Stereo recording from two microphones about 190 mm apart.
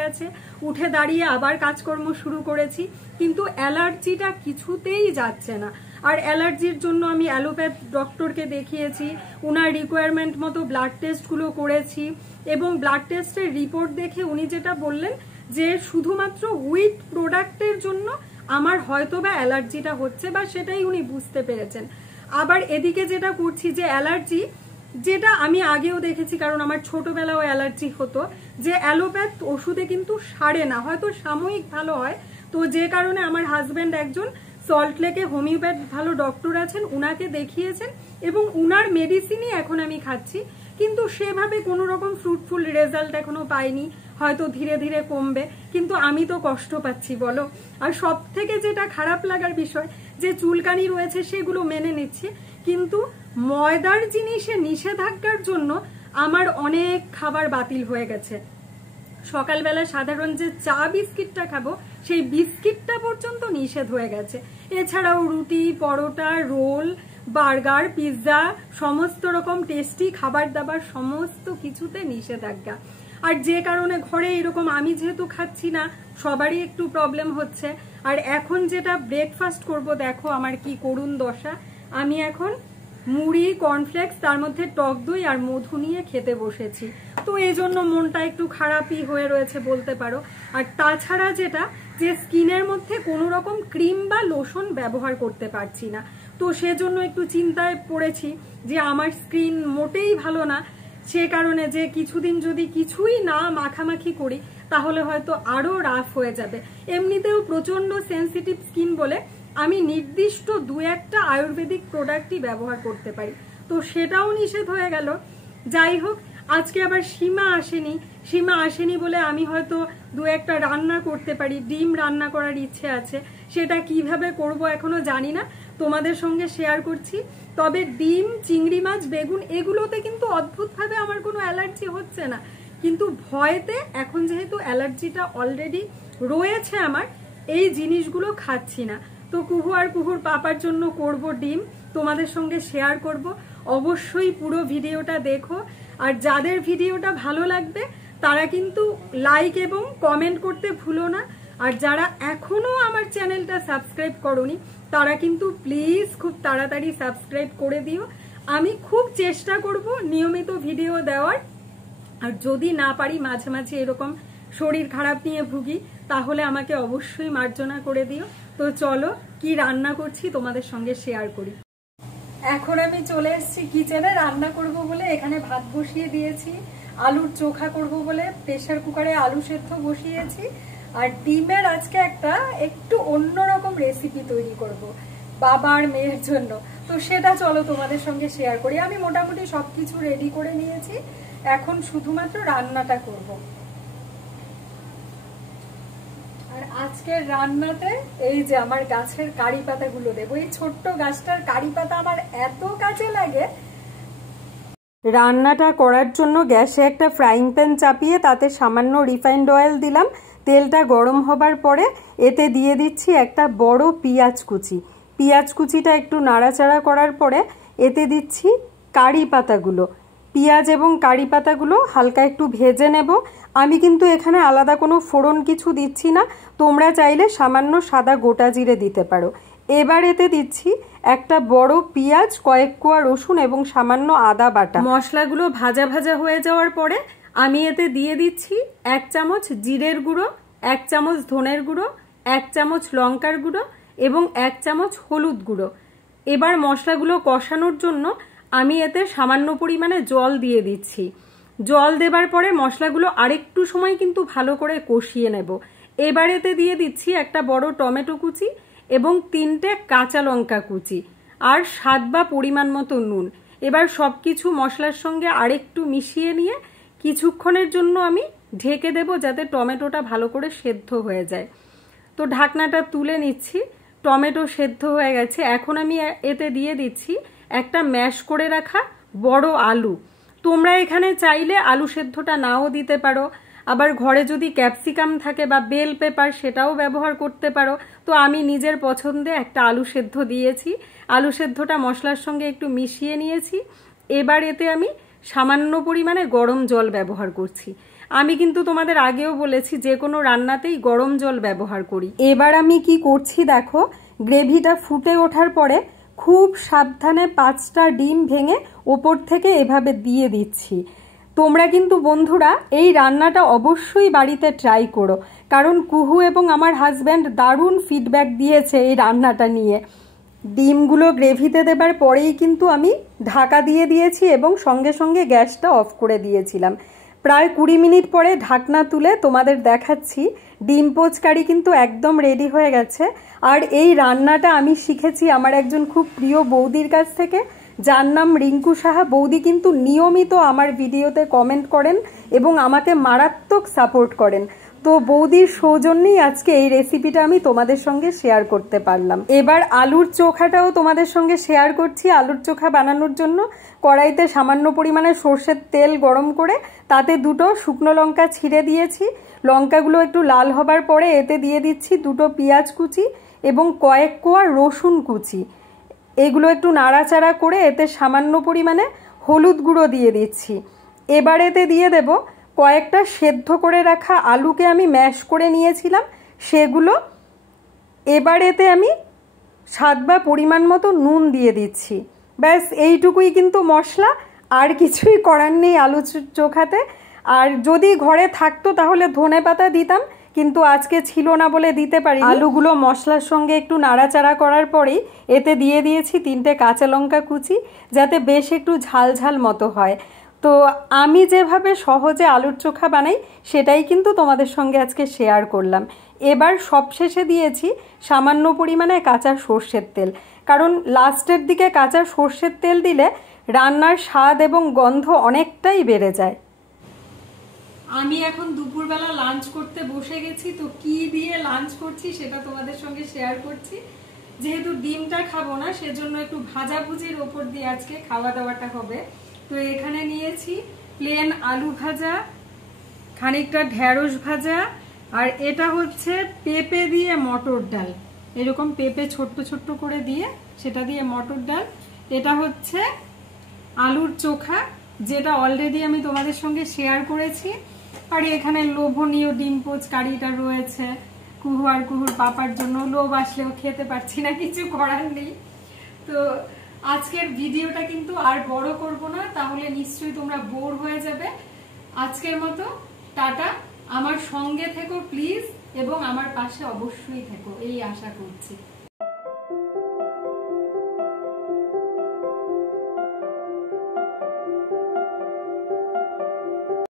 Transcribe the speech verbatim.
আছে, উঠে দাঁড়িয়ে আবার কাজকর্ম শুরু করেছি, কিন্তু অ্যালার্জিটা কিছুতেই যাচ্ছে না। আর অ্যালার্জির জন্য আমি অ্যালোপ্যাথ ডক্টরকে দেখিয়েছি, উনার রিকোয়ারমেন্ট মতো ব্লাড টেস্টগুলো করেছি এবং ব্লাড টেস্টের রিপোর্ট দেখে উনি যেটা বললেন যে শুধুমাত্র হুইট প্রোডাক্টের জন্য আমার হয়তো বা অ্যালার্জিটা হচ্ছে, বা সেটাই উনি বুঝতে পেরেছেন। আবার এদিকে যেটা করছি যে অ্যালার্জি, যেটা আমি আগেও দেখেছি কারণ আমার ছোটবেলাও অ্যালার্জি হতো, যে অ্যালোপ্যাথ ওষুধে কিন্তু সারে না, হয়তো সাময়িক ভালো হয়। তো যে কারণে আমার হাজব্যান্ড একজন সল্টলেকে হোমিওপ্যাথ ভালো ডক্টর আছেন, উনাকে দেখিয়েছেন এবং উনার মেডিসিনই এখন আমি খাচ্ছি, কিন্তু সেভাবে কোনো রকম ফ্রুটফুল রেজাল্ট এখনো পাইনি। হয়তো ধীরে ধীরে কমবে, কিন্তু আমি তো কষ্ট পাচ্ছি বলো। আর সব থেকে যেটা খারাপ লাগার বিষয় যে চুলকানি রয়েছে সেগুলো মেনে নিচ্ছি, কিন্তু ময়দার জিনিসে নিষেধাজ্ঞার জন্য আমার অনেক খাবার বাতিল হয়ে গেছে। সকালবেলা সাধারণ যে চা বিস্কিটটা খাবো সেই বিস্কিটটা পর্যন্ত নিষেধ হয়ে গেছে। এছাড়াও রুটি, পরোটা, রোল, বার্গার, পিৎজা, সমস্ত রকম টেস্টি খাবার দাবার সমস্ত কিছুতে নিষেধাজ্ঞা। আর যে কারণে ঘরে এরকম আমি যেহেতু খাচ্ছি না, সবারই একটু প্রবলেম হচ্ছে। আর এখন যেটা ব্রেকফাস্ট করব, দেখো আমার কি করুণ দশা। আমি এখন মুড়ি, কর্নফ্লেক্স, তার মধ্যে টক দই আর মধু নিয়ে খেতে বসেছি। তো এই জন্য মনটা একটু খারাপই হয়ে রয়েছে বলতে পারো। আর তাছাড়া যেটা যে স্কিনের মধ্যে কোনো রকম ক্রিম বা লোশন ব্যবহার করতে পারছি না, তো সেজন্য একটু চিন্তায় পড়েছি যে আমার স্কিন মোটেই ভালো না। সে কারণে যে কিছুদিন যদি কিছুই না মাখামাখি করি তাহলে হয়তো আরো রাফ হয়ে যাবে। এমনিতেও প্রচন্ড সেন্সিটিভ স্কিন বলে আমি নির্দিষ্ট দু একটা আয়ুর্বেদিক প্রোডাক্টই ব্যবহার করতে পারি, তো সেটাও নিষেধ হয়ে গেল। যাই হোক, আজকে আবার সীমা আসেনি, সীমা আসেনি বলে আমি হয়তো দু একটা রান্না করতে পারি। ডিম রান্না করার ইচ্ছে আছে, সেটা কিভাবে করব এখনো জানি না, তোমাদের সঙ্গে শেয়ার করছি। তবে ডিম, চিংড়ি মাছ, বেগুন এগুলোতে কিন্তু অদ্ভুতভাবে আমার কোনো অ্যালার্জি হচ্ছে না, কিন্তু ভয়েতে এখন যেহেতু অ্যালার্জিটা অলরেডি রয়েছে আমার, এই জিনিসগুলো খাচ্ছি না। তো কুহু আর কুহুর পাপার জন্য করব ডিম, তোমাদের সঙ্গে শেয়ার করব। অবশ্যই পুরো ভিডিওটা দেখো, আর যাদের ভিডিওটা ভালো লাগবে তারা কিন্তু লাইক এবং কমেন্ট করতে ভুলো না। আর যারা এখনো আমার চ্যানেলটা সাবস্ক্রাইব করোনি তারা কিন্তু প্লিজ খুব তাড়াতাড়ি সাবস্ক্রাইব করে দিও। আমি খুব চেষ্টা করব নিয়মিত ভিডিও দেওয়ার, আর যদি না পারি মাঝে মাঝে এরকম শরীর খারাপ নিয়ে ভুগি তাহলে আমাকে অবশ্যই মার্জনা করে দিও। তো চলো কি রান্না করছি তোমাদের সঙ্গে শেয়ার করি। এখন আমি চলে এসেছি কিচেনে, রান্না করব বলে এখানে ভাত বসিয়ে দিয়েছি। আলুর চোখা করব বলে প্রেসার কুকারে আলু সেদ্ধ বসিয়েছি। আর ডিমের আজকে একটা একটু অন্যরকম রেসিপি তৈরি করব বাবার মেয়ের জন্য, তো সেটা চলো তোমাদের সঙ্গে শেয়ার করি। আমি মোটামুটি সবকিছু রেডি করে নিয়েছি, এখন শুধুমাত্র রান্নাটা করব। আর আজকের রান্নাতে এই যে আমার গাছের কারি পাতাগুলো দেবো। এই ছোট্ট গাছটার কারি পাতা আমার এত কাজে লাগে। রান্নাটা করার জন্য গ্যাসে একটা ফ্রাইং প্যান চাপিয়ে তাতে সামান্য রিফাইন্ড অয়েল দিলাম। তেলটা গরম হবার পরে এতে দিয়ে দিচ্ছি একটা বড় পেঁয়াজ কুচি। পেঁয়াজ কুচিটা একটু নাড়াচাড়া করার পরে এতে দিচ্ছি কারি পাতাগুলো। পেঁয়াজ এবং কারি পাতাগুলো হালকা একটু ভেজে নেব। আমি কিন্তু এখানে আলাদা কোনো ফোড়ন কিছু দিচ্ছি না, তোমরা চাইলে সামান্য সাদা গোটা জিরে দিতে পারো। এবার এতে দিচ্ছি একটা বড় পেঁয়াজ, কয়েক কোয়া রসুন এবং সামান্য আদা বাটা। মশলাগুলো ভাজা ভাজা হয়ে যাওয়ার পরে আমি এতে দিয়ে দিচ্ছি এক চামচ জিরের গুঁড়ো, এক চামচ ধনের গুঁড়ো, এক চামচ লঙ্কার গুঁড়ো এবং এক চামচ হলুদ গুঁড়ো। এবার মশলাগুলো কষানোর জন্য আমি এতে সামান্য পরিমাণে জল দিয়ে দিচ্ছি। জল দেবার পরে মশলাগুলো আরেকটু সময় কিন্তু ভালো করে কষিয়ে নেব। এবারেতে দিয়ে দিচ্ছি একটা বড় টমেটো কুচি এবং তিনটে কাঁচা লঙ্কা কুচি আর স্বাদ বা পরিমাণ মতো নুন। এবার সবকিছু মশলার সঙ্গে আরেকটু মিশিয়ে নিয়ে কিছুক্ষণের জন্য আমি ঢেকে দেব যাতে টমেটোটা ভালো করে সেদ্ধ হয়ে যায়। তো ঢাকনাটা তুলে নিচ্ছি, টমেটো সেদ্ধ হয়ে গেছে। এখন আমি এতে দিয়ে দিচ্ছি একটা ম্যাশ করে রাখা বড় আলু। তোমরা এখানে চাইলে আলু সেদ্ধটা নাও দিতে পারো, আবার ঘরে যদি ক্যাপসিকাম থাকে বা বেল পেপার সেটাও ব্যবহার করতে পারো। তো আমি নিজের পছন্দে একটা আলু সেদ্ধ দিয়েছি। আলু সেদ্ধটা মশলার সঙ্গে একটু মিশিয়ে নিয়েছি। এবার এতে আমি সামান্য পরিমাণে গরম জল ব্যবহার করছি। আমি কিন্তু তোমাদের আগেও বলেছি যে কোনো রান্নাতেই গরম জল ব্যবহার করি। এবার আমি কি করছি দেখো, গ্রেভিটা ফুটে ওঠার পরে খুব সাবধানে পাঁচটা ডিম ভেঙে ওপর থেকে এভাবে দিয়ে দিচ্ছি। তোমরা কিন্তু বন্ধুরা এই রান্নাটা অবশ্যই বাড়িতে ট্রাই করো, কারণ কুহু এবং আমার হাজব্যান্ড দারুণ ফিডব্যাক দিয়েছে এই রান্নাটা নিয়ে। ডিমগুলো গ্রেভিতে দেবার পরেই কিন্তু আমি ঢাকা দিয়ে দিয়েছি এবং সঙ্গে সঙ্গে গ্যাসটা অফ করে দিয়েছিলাম। প্রায় কুড়ি মিনিট পরে ঢাকনা তুলে তোমাদের দেখাচ্ছি ডিম পোচ কারি কিন্তু একদম রেডি হয়ে গেছে। আর এই রান্নাটা আমি শিখেছি আমার একজন খুব প্রিয় বৌদির কাছ থেকে, যার নাম রিঙ্কু সাহা। বৌদি কিন্তু নিয়মিত আমার ভিডিওতে কমেন্ট করেন এবং আমাকে মারাত্মক সাপোর্ট করেন। তো বৌদির সৌজন্যেই আজকে এই রেসিপিটা আমি তোমাদের সঙ্গে শেয়ার করতে পারলাম। এবার আলুর চোখাটাও তোমাদের সঙ্গে শেয়ার করছি। আলুর চোখা বানানোর জন্য কড়াইতে সামান্য পরিমাণে সর্ষের তেল গরম করে তাতে দুটো শুকনো লঙ্কা ছিঁড়ে দিয়েছি। লঙ্কাগুলো একটু লাল হবার পরে এতে দিয়ে দিচ্ছি দুটো পেঁয়াজ কুচি এবং কয়েক কোয়া রসুন কুচি। এগুলো একটু নাড়াচাড়া করে এতে সামান্য পরিমাণে হলুদ গুঁড়ো দিয়ে দিচ্ছি। এবার এতে দিয়ে দেব কয়েকটা সেদ্ধ করে রাখা আলুকে আমি ম্যাশ করে নিয়েছিলাম সেগুলো। এবার এতে আমি স্বাদ বা পরিমাণ মতো নুন দিয়ে দিচ্ছি। ব্যাস এইটুকুই কিন্তু মশলা, আর কিছুই করার নেই আলু চোখাতে। আর যদি ঘরে থাকতো তাহলে ধনে পাতা দিতাম, কিন্তু আজকে ছিল না বলে দিতে পারি। আলুগুলো মশলার সঙ্গে একটু নাড়াচাড়া করার পরেই এতে দিয়ে দিয়েছি তিনটে কাঁচা লঙ্কা কুচি, যাতে বেশ একটু ঝাল ঝাল মতো হয়। তো আমি যেভাবে সহজে আলুর চোখা বানাই সেটাই কিন্তু তোমাদের সঙ্গে আজকে শেয়ার করলাম। এবার সবশেষে দিয়েছি সামান্য পরিমাণে কাঁচা সর্ষের তেল, কারণ লাস্টের দিকে কাঁচা সর্ষের তেল দিলে রান্নার স্বাদ এবং গন্ধ অনেকটাই বেড়ে যায়। আমি এখন দুপুরবেলা লাঞ্চ করতে বসে গেছি। তো কি দিয়ে লাঞ্চ করছি সেটা তোমাদের সঙ্গে শেয়ার করছি। যেহেতু ডিমটা খাবো না সেজন্য একটু ভাজাভুজির ওপর দিয়ে আজকে খাওয়া দাওয়াটা হবে। তো এখানে নিয়েছি প্লেন আলু ভাজা, খানিকটা ঢেঁড়স ভাজা, আর এটা হচ্ছে পেঁপে দিয়ে মটর ডাল। এরকম পেঁপে ছোট্ট ছোট্ট করে দিয়ে সেটা দিয়ে মটর ডাল। এটা হচ্ছে আলুর চোখা, যেটা অলরেডি আমি তোমাদের সঙ্গে শেয়ার করেছি। আর এখানে লোভনীয় ডিম পোচ কারিটা রয়েছে কুহু আর কুহুর পাপার জন্য। লোভ আসলেও খেতে পারছি না, কিছু করার নেই। তো আজকের ভিডিওটা কিন্তু আর বড় করব না, তাহলে নিশ্চয়ই তোমরা বোর হয়ে যাবে। আজকের মতো টাটা। আমার সঙ্গে থেকো প্লিজ, এবং আমার পাশে অবশ্যই থেকো এই আশা করছি।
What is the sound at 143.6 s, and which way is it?
A woman's voice, 5° right (ahead or behind).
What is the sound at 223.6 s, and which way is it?
A woman's voice, 20° left (ahead or behind).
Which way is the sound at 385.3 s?
15° right (ahead or behind).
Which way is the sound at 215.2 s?
15° left (ahead or behind).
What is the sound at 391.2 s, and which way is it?
A woman's voice, centre (ahead or behind).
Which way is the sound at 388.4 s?
5° right (ahead or behind).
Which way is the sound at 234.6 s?
10° left (ahead or behind).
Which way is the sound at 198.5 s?
20° left (ahead or behind).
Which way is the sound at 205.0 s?
20° left (ahead or behind).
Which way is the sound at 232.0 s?
20° right (ahead or behind).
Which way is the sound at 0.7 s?
5° right (ahead or behind).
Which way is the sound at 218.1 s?
15° left (ahead or behind).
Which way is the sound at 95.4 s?
5° right (ahead or behind).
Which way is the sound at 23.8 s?
5° right (ahead or behind).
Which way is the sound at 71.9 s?
5° right (ahead or behind).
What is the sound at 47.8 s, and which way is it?
Speech, 5° right (ahead or behind).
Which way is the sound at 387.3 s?
45° left (ahead or behind).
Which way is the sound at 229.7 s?
15° left (ahead or behind).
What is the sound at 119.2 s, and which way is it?
A woman's voice, 5° right (ahead or behind).